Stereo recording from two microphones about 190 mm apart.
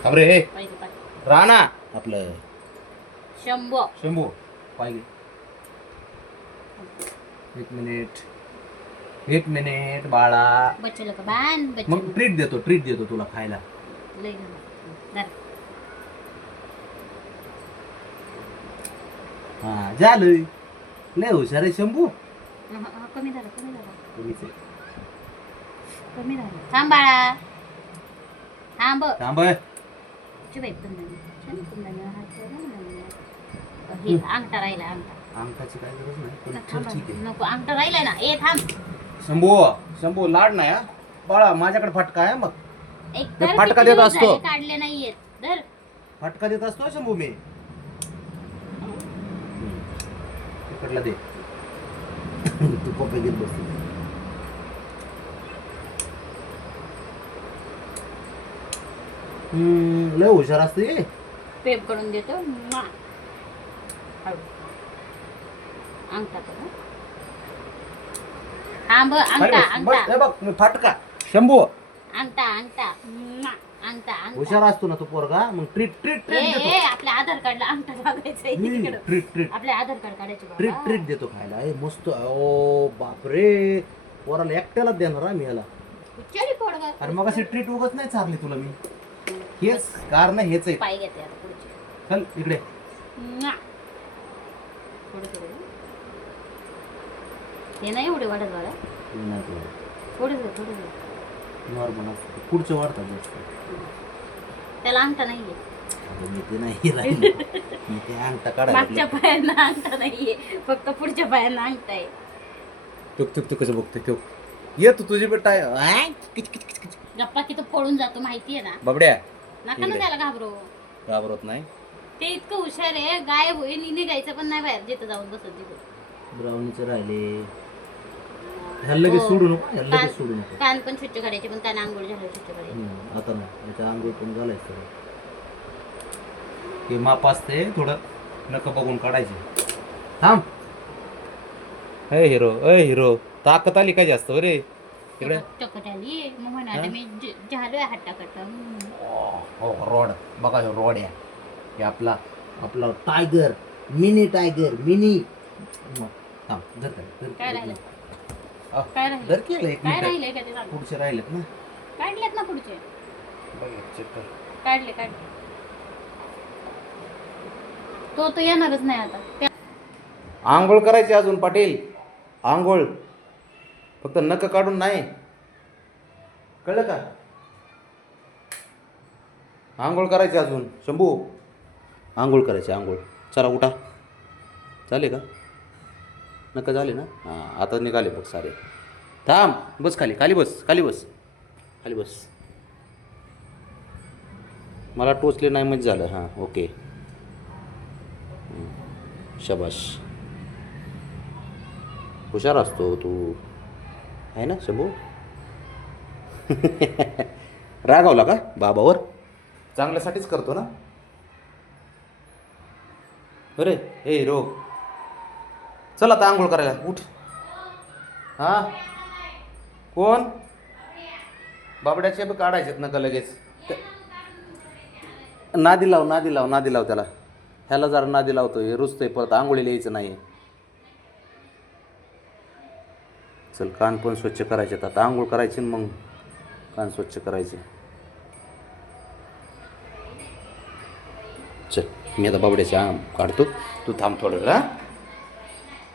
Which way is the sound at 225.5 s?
5° left (ahead or behind).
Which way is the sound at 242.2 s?
35° left (ahead or behind).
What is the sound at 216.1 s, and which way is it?
Speech, 10° left (ahead or behind).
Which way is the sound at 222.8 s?
20° left (ahead or behind).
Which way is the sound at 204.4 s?
30° left (ahead or behind).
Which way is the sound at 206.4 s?
25° left (ahead or behind).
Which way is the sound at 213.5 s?
Centre (ahead or behind).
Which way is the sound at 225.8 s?
5° right (ahead or behind).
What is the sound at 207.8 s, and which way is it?
A man's voice, 35° left (ahead or behind).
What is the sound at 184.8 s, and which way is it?
A man's voice, 30° left (ahead or behind).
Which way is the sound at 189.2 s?
40° left (ahead or behind).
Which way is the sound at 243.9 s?
5° left (ahead or behind).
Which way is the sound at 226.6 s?
15° left (ahead or behind).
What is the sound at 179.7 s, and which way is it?
A man's voice, centre (ahead or behind).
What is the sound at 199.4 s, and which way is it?
A man's voice, 30° left (ahead or behind).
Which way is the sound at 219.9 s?
5° left (ahead or behind).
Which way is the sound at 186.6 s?
30° left (ahead or behind).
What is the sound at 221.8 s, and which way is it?
A man's voice, centre (ahead or behind).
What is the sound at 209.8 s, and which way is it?
Speech, 10° left (ahead or behind).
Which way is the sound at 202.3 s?
20° left (ahead or behind).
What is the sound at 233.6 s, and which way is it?
A man's voice, 10° left (ahead or behind).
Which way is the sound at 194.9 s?
35° left (ahead or behind).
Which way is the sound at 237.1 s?
10° left (ahead or behind).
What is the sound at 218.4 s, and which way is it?
Speech, 10° left (ahead or behind).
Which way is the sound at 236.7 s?
10° right (ahead or behind).